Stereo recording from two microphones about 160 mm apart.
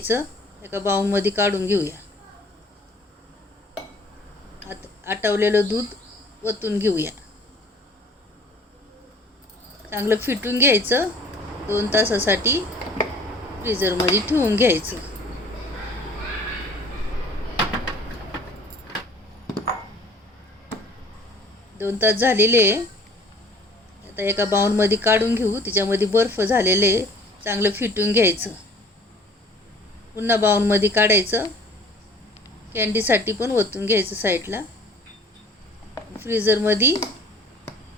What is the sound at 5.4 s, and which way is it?
Speech, 15° right (ahead or behind).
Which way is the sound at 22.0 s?
15° right (ahead or behind).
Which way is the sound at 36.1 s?
15° right (ahead or behind).